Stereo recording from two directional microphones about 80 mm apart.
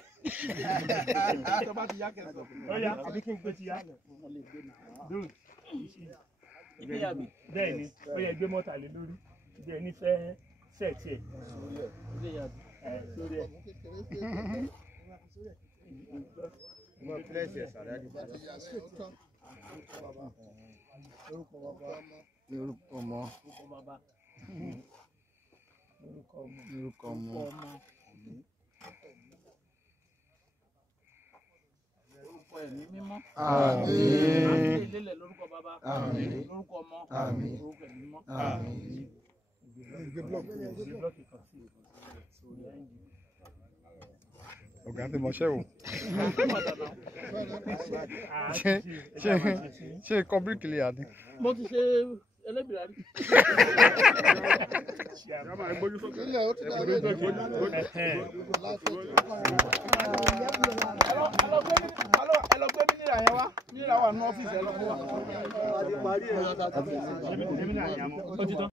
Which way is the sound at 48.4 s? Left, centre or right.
Centre.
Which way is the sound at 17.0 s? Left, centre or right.
Right.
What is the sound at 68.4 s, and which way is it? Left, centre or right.
Speech, right.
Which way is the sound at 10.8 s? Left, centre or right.
Right.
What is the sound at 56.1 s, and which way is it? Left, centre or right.
Speech, right.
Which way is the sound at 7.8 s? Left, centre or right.
Right.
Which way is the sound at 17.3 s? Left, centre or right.
Right.